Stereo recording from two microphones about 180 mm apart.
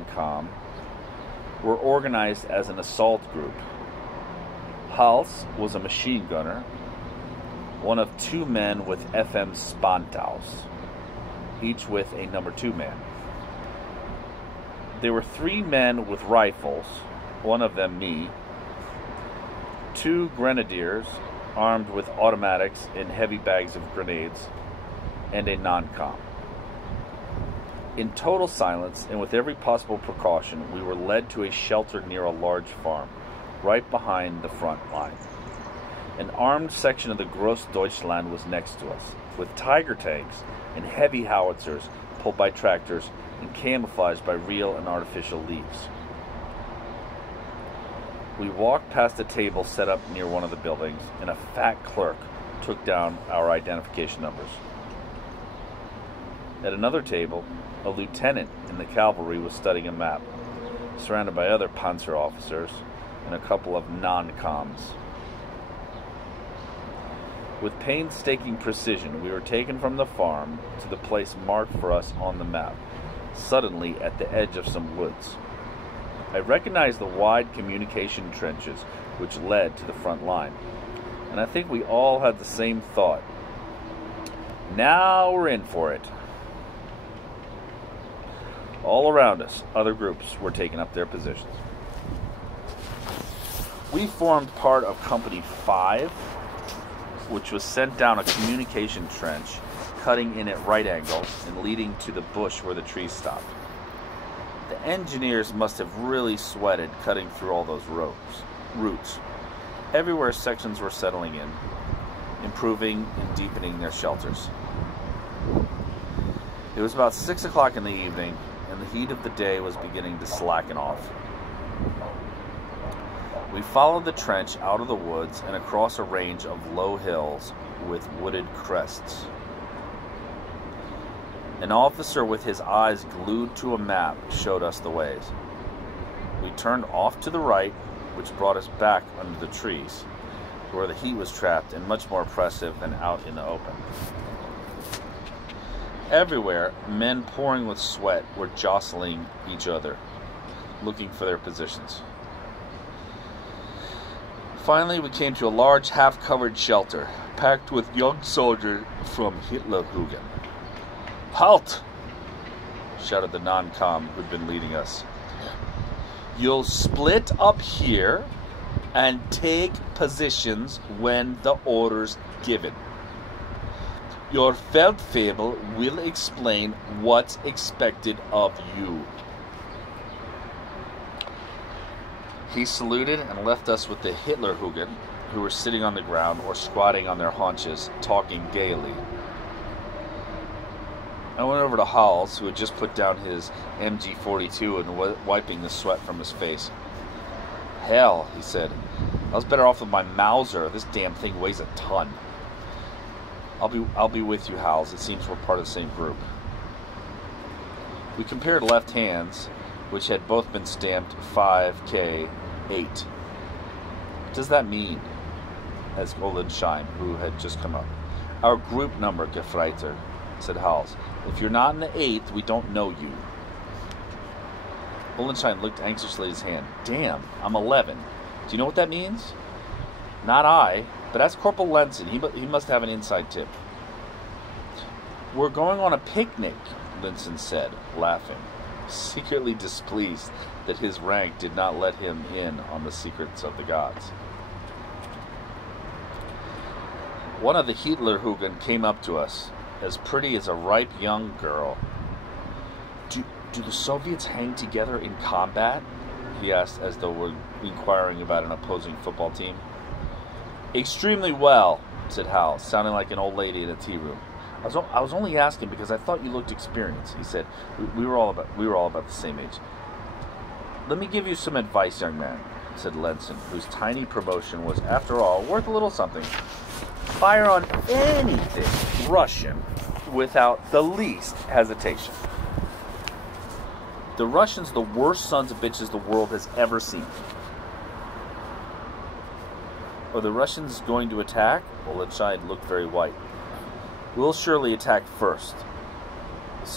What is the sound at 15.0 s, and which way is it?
Speech, 10° left (ahead or behind).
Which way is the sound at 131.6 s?
20° left (ahead or behind).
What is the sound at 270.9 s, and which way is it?
Speech, 20° left (ahead or behind).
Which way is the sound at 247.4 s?
25° left (ahead or behind).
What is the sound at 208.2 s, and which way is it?
Speech, 20° left (ahead or behind).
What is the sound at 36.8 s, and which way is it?
Speech, 10° left (ahead or behind).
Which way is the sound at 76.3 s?
15° left (ahead or behind).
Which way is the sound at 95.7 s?
15° right (ahead or behind).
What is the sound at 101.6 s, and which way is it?
Speech, 40° right (ahead or behind).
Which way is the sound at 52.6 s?
10° left (ahead or behind).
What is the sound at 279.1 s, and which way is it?
Speech, 15° left (ahead or behind).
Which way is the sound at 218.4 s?
25° left (ahead or behind).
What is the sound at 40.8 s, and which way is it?
Speech, 10° left (ahead or behind).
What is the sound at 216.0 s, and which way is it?
Speech, 20° left (ahead or behind).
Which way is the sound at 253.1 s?
20° left (ahead or behind).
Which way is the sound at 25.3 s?
15° left (ahead or behind).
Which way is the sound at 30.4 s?
15° left (ahead or behind).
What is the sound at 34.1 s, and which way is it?
Speech, 15° left (ahead or behind).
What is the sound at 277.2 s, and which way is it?
Speech, 20° left (ahead or behind).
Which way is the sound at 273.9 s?
25° left (ahead or behind).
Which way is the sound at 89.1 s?
15° left (ahead or behind).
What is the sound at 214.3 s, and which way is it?
Speech, 20° left (ahead or behind).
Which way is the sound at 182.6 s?
20° left (ahead or behind).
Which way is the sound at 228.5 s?
25° left (ahead or behind).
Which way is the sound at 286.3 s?
20° left (ahead or behind).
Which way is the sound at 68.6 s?
10° left (ahead or behind).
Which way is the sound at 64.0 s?
15° left (ahead or behind).